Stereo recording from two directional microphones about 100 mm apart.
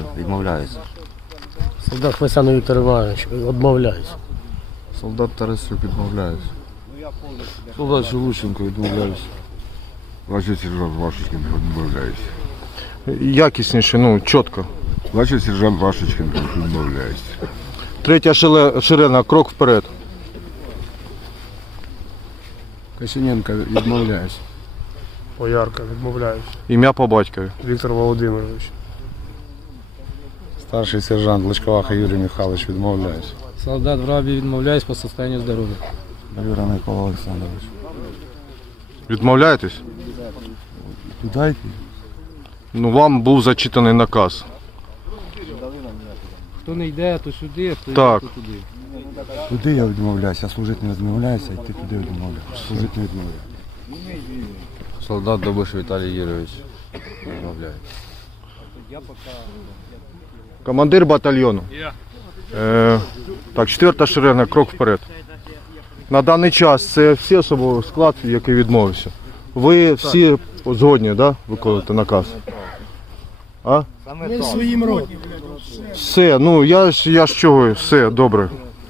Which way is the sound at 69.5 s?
30° left (ahead or behind).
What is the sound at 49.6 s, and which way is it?
Speech, 40° left (ahead or behind).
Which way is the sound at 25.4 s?
50° left (ahead or behind).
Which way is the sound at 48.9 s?
30° left (ahead or behind).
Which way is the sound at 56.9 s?
20° left (ahead or behind).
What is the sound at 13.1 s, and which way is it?
Speech, 25° left (ahead or behind).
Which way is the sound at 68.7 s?
50° left (ahead or behind).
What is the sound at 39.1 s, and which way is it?
Speech, 10° left (ahead or behind).